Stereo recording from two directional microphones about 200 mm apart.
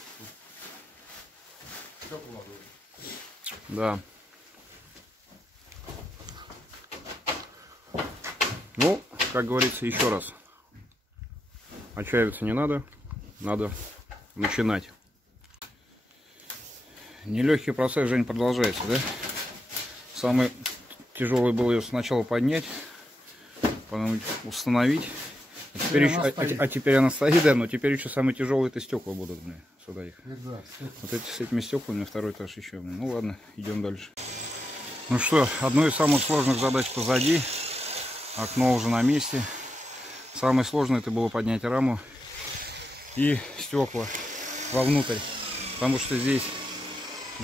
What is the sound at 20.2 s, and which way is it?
Speech, centre (ahead or behind).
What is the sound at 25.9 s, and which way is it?
Speech, 5° right (ahead or behind).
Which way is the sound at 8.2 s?
10° right (ahead or behind).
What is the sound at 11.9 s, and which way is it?
Speech, 10° right (ahead or behind).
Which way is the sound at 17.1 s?
5° right (ahead or behind).